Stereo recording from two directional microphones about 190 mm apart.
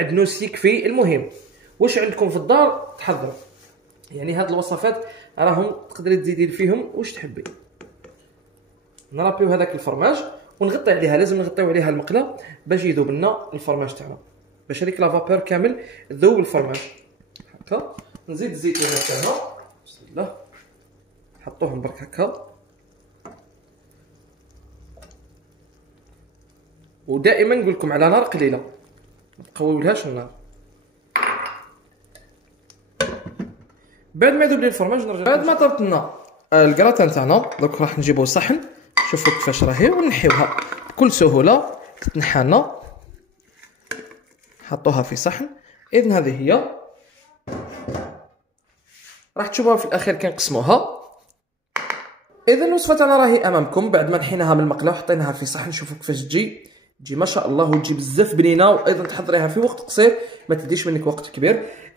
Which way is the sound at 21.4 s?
60° right (ahead or behind).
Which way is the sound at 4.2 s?
70° right (ahead or behind).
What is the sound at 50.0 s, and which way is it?
Speech, centre (ahead or behind).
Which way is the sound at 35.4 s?
45° left (ahead or behind).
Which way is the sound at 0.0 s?
60° right (ahead or behind).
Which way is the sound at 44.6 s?
40° left (ahead or behind).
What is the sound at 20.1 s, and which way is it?
Speech, 50° right (ahead or behind).